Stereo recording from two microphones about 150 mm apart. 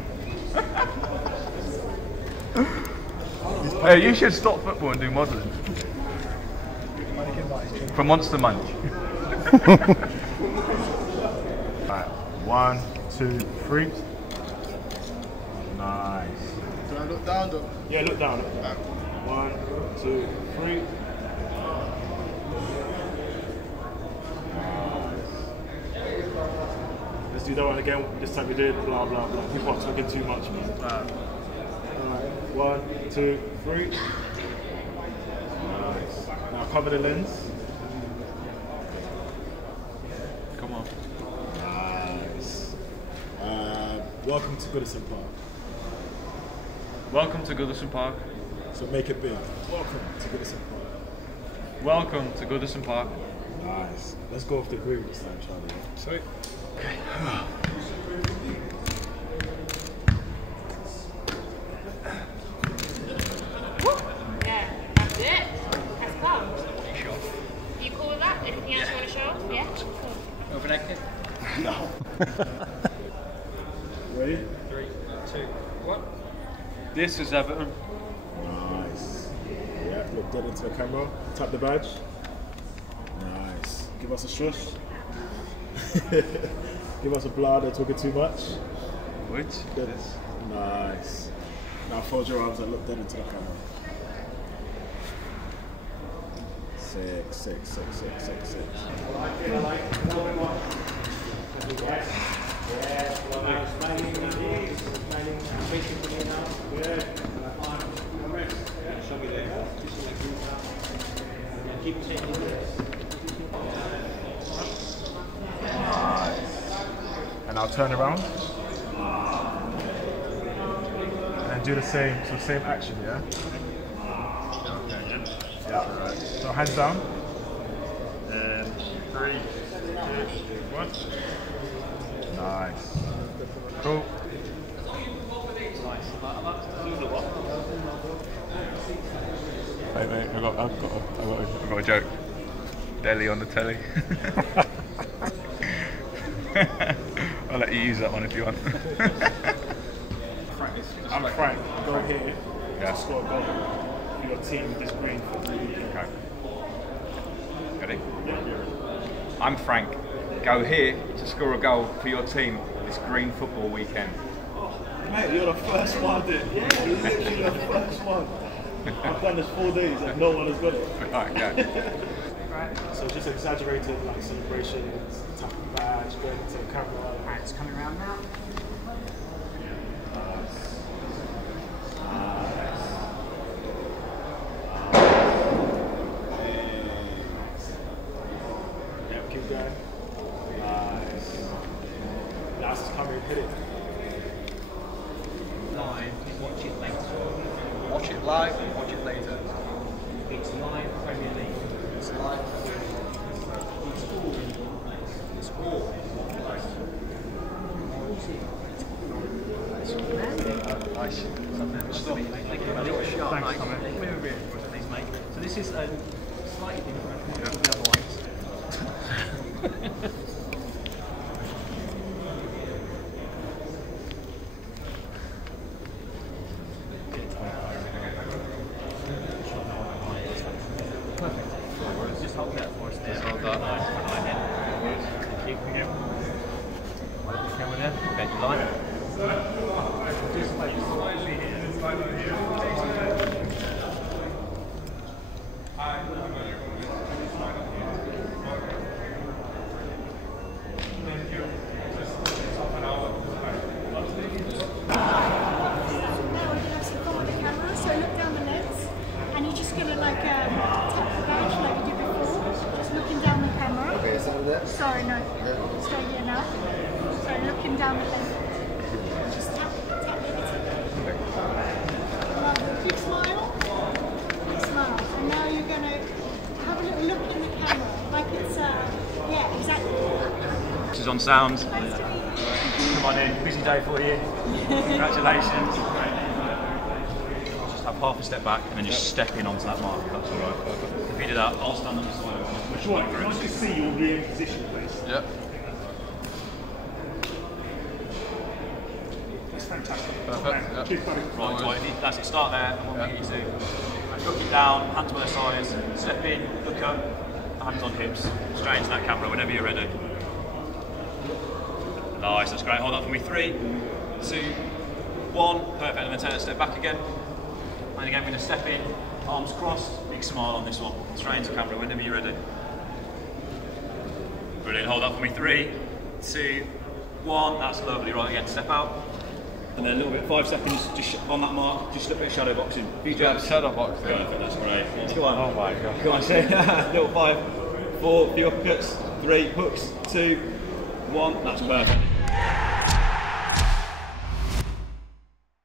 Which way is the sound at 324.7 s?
5° right (ahead or behind).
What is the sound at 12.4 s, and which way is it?
A man's voice, 10° left (ahead or behind).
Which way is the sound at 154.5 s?
50° right (ahead or behind).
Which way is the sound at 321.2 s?
25° right (ahead or behind).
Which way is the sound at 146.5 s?
Centre (ahead or behind).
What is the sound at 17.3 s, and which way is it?
A man's voice, 5° left (ahead or behind).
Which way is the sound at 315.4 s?
5° right (ahead or behind).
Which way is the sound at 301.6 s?
15° right (ahead or behind).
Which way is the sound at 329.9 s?
50° right (ahead or behind).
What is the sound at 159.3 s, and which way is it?
Speech, 5° left (ahead or behind).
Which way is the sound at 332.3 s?
65° right (ahead or behind).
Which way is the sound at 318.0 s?
15° right (ahead or behind).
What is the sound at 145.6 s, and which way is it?
Music, centre (ahead or behind).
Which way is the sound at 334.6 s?
60° right (ahead or behind).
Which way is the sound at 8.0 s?
5° right (ahead or behind).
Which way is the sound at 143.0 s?
5° right (ahead or behind).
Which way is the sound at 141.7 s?
Centre (ahead or behind).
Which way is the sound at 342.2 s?
Centre (ahead or behind).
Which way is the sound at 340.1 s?
50° right (ahead or behind).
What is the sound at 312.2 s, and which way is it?
A man's voice, 5° right (ahead or behind).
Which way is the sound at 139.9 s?
35° right (ahead or behind).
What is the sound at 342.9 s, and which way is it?
Music, centre (ahead or behind).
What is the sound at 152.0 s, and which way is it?
A man's voice, 35° right (ahead or behind).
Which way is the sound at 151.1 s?
15° right (ahead or behind).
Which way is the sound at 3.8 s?
5° right (ahead or behind).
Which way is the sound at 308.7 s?
10° right (ahead or behind).